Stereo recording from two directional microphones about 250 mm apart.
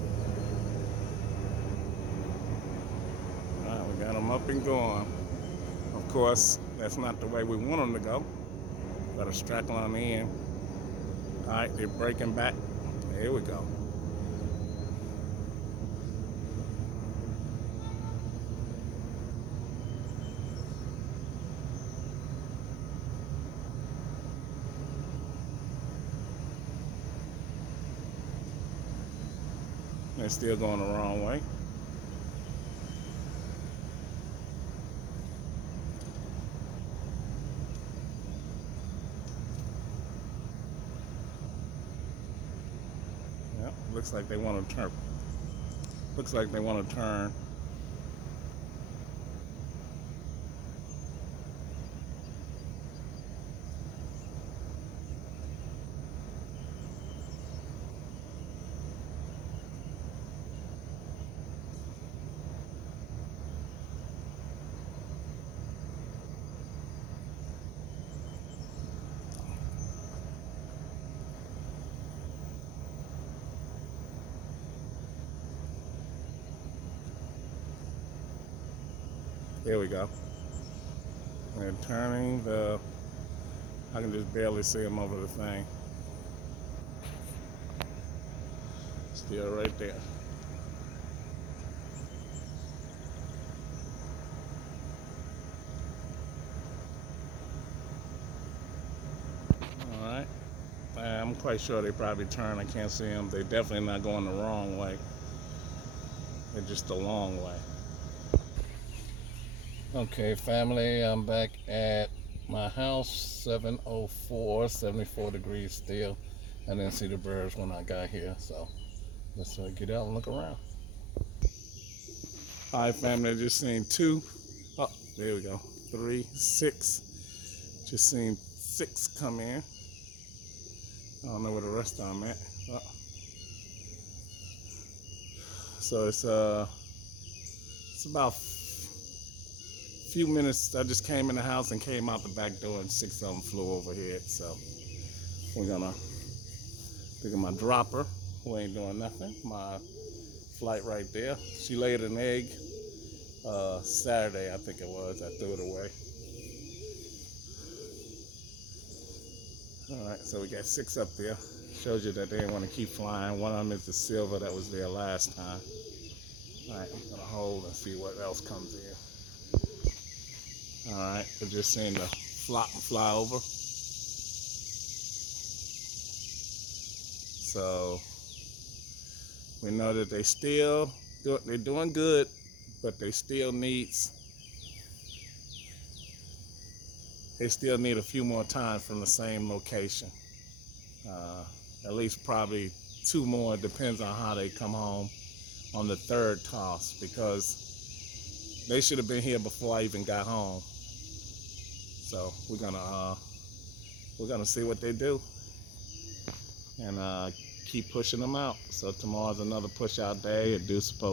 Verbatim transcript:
Alright, we got them up and going. Of course, that's not the way we want them to go. Got to straddle on in. Alright, they're breaking back. Here we go. They're still going the wrong way. Yep, looks like they want to turn. Looks like they want to turn. There we go. And turning the, I can just barely see them over the thing. Still right there. All right. I'm quite sure they probably turn. I can't see them. They're definitely not going the wrong way. They're just the long way. Okay, family, I'm back at my house, seven oh four, seventy-four degrees still. I didn't see the birds when I got here, so let's uh, get out and look around. All right, family, I just seen two. Oh, there we go. Three, six. Just seen six come in. I don't know where the rest of them at. Oh. So it's uh, it's about few minutes. I just came in the house and came out the back door and six of them flew overhead. So we're gonna look at my dropper, who ain't doing nothing. My flight right there. She laid an egg uh, Saturday, I think it was. I threw it away. All right, so we got six up there. Shows you that they didn't want to keep flying. One of them is the silver that was there last time. All right, I'm gonna hold and see what else comes in. All right, we're just seeing the flock and fly over. So we know that they still do, they're doing good, but they still needs they still need a few more times from the same location. Uh, at least probably two more. It depends on how they come home on the third toss, because they should have been here before I even got home. So we're gonna uh, we're gonna see what they do and uh, keep pushing them out. So tomorrow's another push out day. It do supposed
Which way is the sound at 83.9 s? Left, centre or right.
Centre.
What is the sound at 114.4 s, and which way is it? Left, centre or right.
Speech, centre.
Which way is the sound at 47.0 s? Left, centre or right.
Centre.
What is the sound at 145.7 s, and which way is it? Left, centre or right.
Speech, centre.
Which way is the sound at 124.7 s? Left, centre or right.
Centre.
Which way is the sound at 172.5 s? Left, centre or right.
Centre.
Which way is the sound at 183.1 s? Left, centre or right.
Centre.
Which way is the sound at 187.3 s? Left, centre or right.
Centre.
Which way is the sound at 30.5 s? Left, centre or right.
Centre.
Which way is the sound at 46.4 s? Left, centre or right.
Centre.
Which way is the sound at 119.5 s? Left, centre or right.
Centre.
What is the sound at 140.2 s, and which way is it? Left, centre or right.
Speech, centre.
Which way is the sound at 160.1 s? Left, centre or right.
Centre.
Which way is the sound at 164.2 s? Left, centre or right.
Centre.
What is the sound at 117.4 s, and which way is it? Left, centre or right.
Speech, centre.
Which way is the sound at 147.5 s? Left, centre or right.
Centre.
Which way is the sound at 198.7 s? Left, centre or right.
Centre.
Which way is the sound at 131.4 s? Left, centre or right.
Left.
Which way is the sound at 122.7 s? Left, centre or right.
Centre.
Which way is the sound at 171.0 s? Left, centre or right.
Centre.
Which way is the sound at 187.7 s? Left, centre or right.
Centre.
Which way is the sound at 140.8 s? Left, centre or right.
Centre.